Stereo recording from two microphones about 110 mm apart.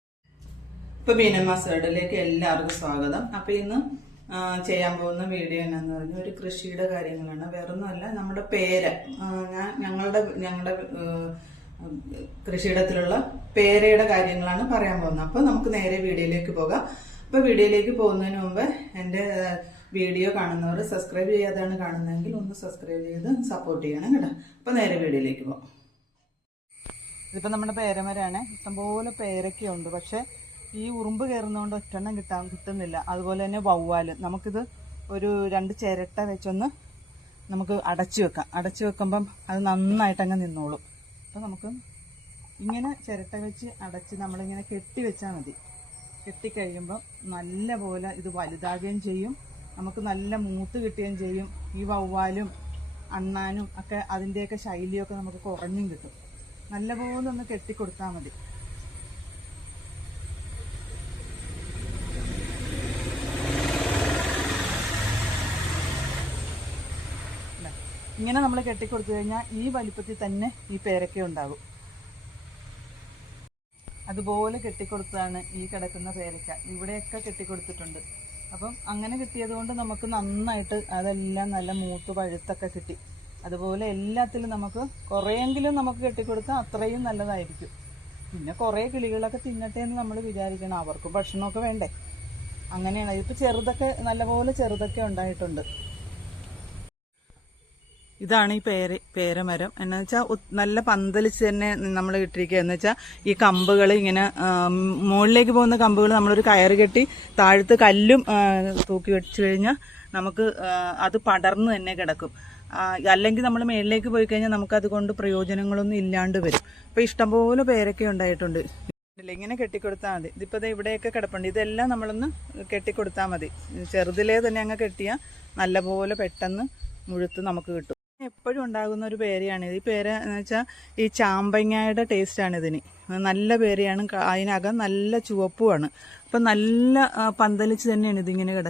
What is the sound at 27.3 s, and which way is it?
Speech, 35° right (ahead or behind).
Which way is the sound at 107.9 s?
Centre (ahead or behind).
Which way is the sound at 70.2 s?
25° right (ahead or behind).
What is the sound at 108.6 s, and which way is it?
Speech, 20° right (ahead or behind).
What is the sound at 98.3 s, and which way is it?
Speech, 30° left (ahead or behind).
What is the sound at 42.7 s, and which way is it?
Speech, 30° right (ahead or behind).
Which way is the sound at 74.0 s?
30° right (ahead or behind).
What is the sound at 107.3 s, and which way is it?
A woman's voice, 25° left (ahead or behind).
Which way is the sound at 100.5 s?
25° left (ahead or behind).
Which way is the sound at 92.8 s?
35° right (ahead or behind).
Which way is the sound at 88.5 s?
35° right (ahead or behind).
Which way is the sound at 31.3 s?
30° right (ahead or behind).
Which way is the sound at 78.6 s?
30° right (ahead or behind).